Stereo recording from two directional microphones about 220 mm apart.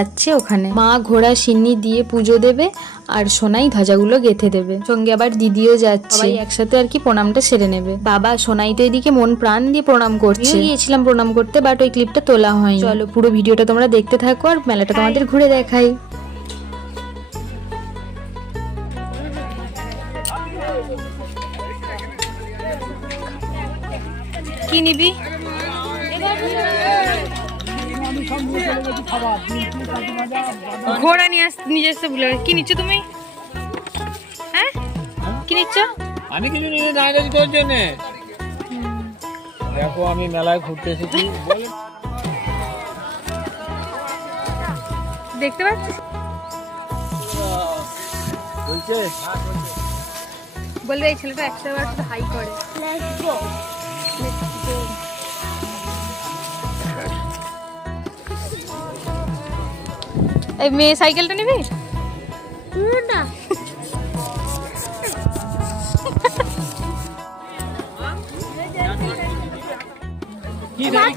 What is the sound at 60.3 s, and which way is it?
Speech, centre (ahead or behind).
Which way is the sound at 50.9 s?
Centre (ahead or behind).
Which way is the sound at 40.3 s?
10° right (ahead or behind).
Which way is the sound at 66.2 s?
Centre (ahead or behind).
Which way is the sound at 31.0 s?
5° right (ahead or behind).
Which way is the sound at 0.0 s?
10° right (ahead or behind).